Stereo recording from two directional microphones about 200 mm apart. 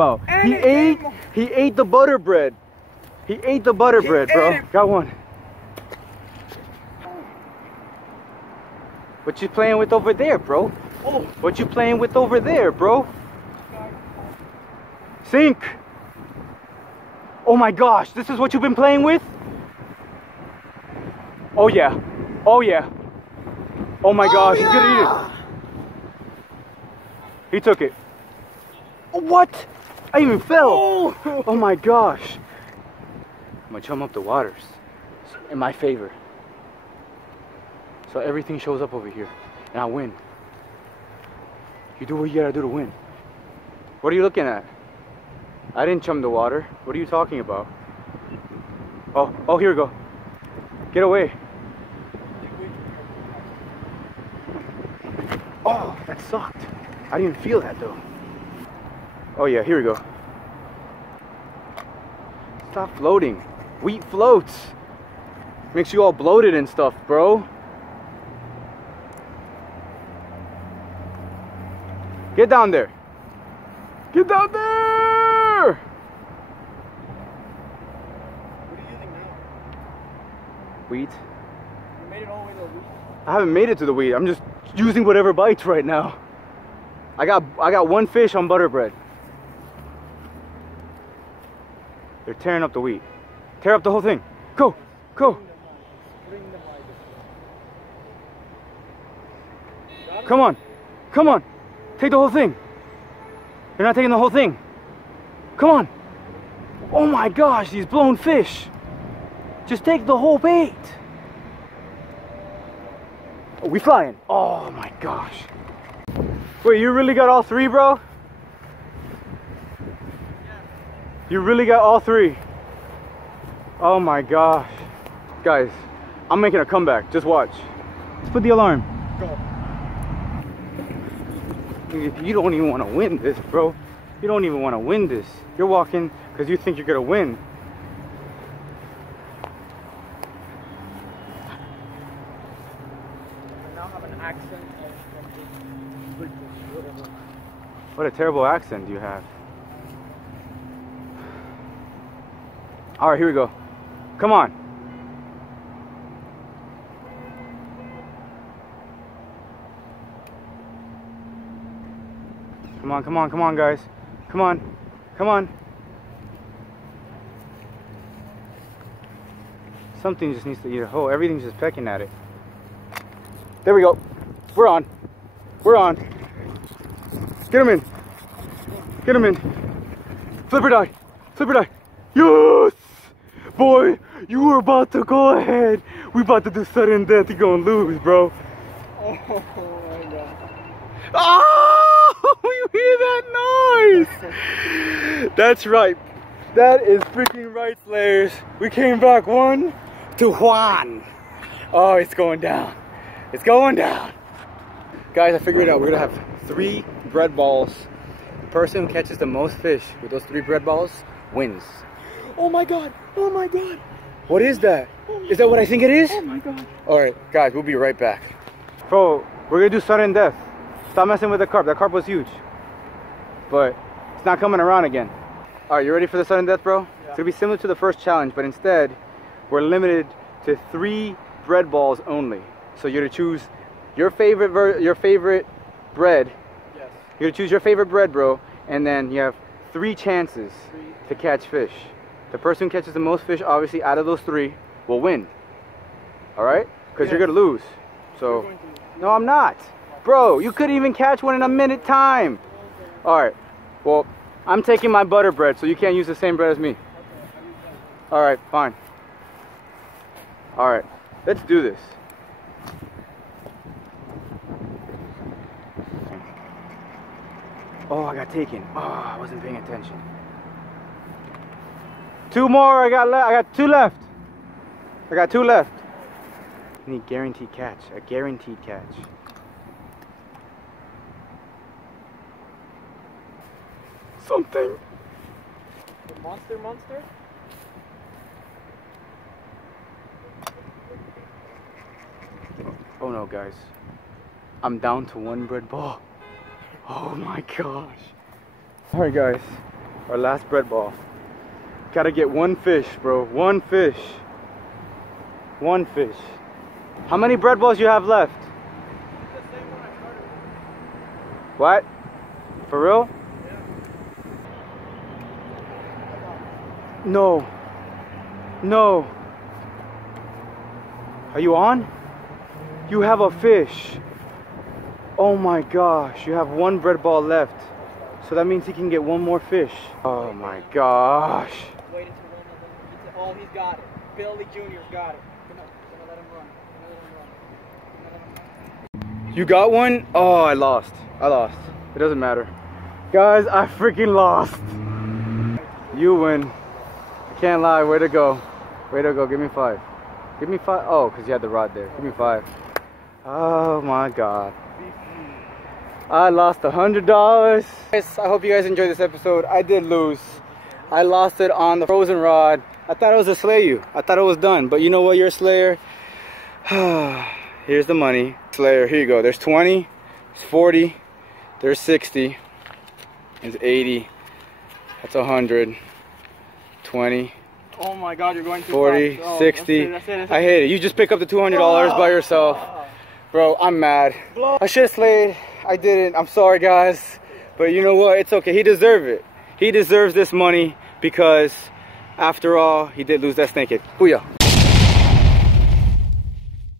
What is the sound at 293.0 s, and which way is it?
Speech, centre (ahead or behind).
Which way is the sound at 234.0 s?
Centre (ahead or behind).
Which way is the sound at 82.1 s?
15° right (ahead or behind).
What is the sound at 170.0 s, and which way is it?
Speech, centre (ahead or behind).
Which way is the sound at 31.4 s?
5° left (ahead or behind).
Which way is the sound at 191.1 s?
5° right (ahead or behind).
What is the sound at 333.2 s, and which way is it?
Speech, 55° right (ahead or behind).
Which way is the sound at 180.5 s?
Centre (ahead or behind).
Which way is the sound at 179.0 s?
Centre (ahead or behind).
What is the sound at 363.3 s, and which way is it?
Speech, 20° right (ahead or behind).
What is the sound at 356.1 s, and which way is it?
Speech, centre (ahead or behind).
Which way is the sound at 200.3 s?
15° right (ahead or behind).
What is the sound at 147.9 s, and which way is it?
Speech, centre (ahead or behind).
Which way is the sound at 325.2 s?
5° left (ahead or behind).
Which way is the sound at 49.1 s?
5° left (ahead or behind).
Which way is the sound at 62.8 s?
Centre (ahead or behind).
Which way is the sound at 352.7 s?
15° left (ahead or behind).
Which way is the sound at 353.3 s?
Centre (ahead or behind).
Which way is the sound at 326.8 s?
Centre (ahead or behind).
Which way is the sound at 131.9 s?
Centre (ahead or behind).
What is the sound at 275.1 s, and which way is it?
Speech, centre (ahead or behind).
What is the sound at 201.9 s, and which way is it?
Speech, centre (ahead or behind).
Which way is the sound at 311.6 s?
5° left (ahead or behind).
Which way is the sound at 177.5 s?
Centre (ahead or behind).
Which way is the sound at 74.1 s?
Centre (ahead or behind).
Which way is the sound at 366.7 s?
15° right (ahead or behind).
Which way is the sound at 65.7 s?
Centre (ahead or behind).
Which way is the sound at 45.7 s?
Centre (ahead or behind).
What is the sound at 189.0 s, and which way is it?
Speech, 55° left (ahead or behind).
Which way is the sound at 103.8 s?
Centre (ahead or behind).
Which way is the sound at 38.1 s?
Centre (ahead or behind).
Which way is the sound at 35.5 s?
Centre (ahead or behind).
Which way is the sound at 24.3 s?
20° left (ahead or behind).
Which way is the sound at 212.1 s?
35° left (ahead or behind).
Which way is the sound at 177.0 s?
15° right (ahead or behind).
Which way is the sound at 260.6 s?
Centre (ahead or behind).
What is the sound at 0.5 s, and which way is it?
Speech, centre (ahead or behind).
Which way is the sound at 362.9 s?
40° right (ahead or behind).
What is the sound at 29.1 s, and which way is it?
Speech, 5° left (ahead or behind).